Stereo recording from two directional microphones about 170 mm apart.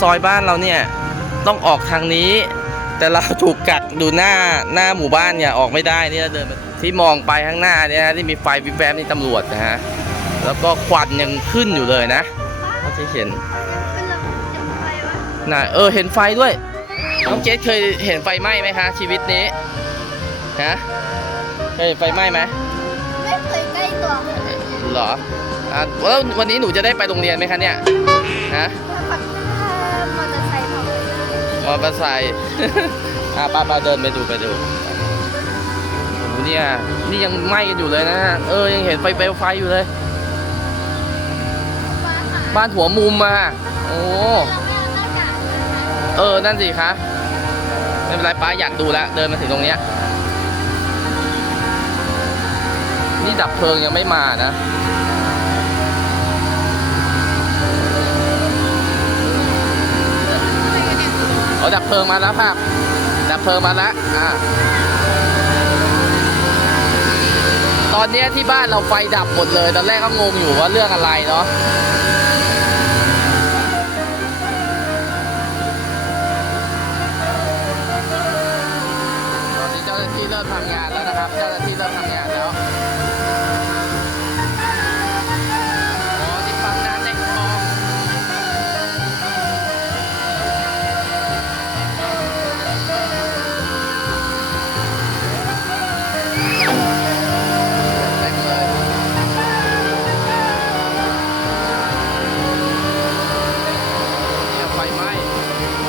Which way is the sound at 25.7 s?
15° right (ahead or behind).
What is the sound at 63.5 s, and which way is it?
Speech, 25° right (ahead or behind).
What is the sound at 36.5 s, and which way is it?
Speech, 10° right (ahead or behind).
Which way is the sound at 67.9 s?
15° right (ahead or behind).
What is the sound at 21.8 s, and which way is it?
Speech, 25° right (ahead or behind).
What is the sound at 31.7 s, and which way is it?
Speech, 10° right (ahead or behind).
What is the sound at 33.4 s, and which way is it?
Speech, 25° right (ahead or behind).